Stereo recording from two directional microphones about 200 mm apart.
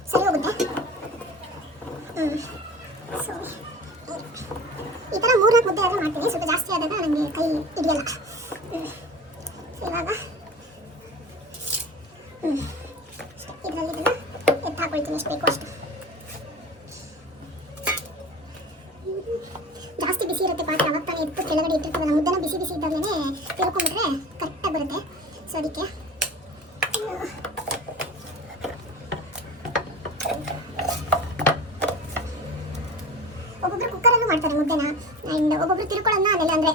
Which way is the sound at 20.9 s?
25° right (ahead or behind).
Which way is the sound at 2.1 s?
15° right (ahead or behind).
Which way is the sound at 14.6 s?
10° right (ahead or behind).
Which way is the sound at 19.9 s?
20° right (ahead or behind).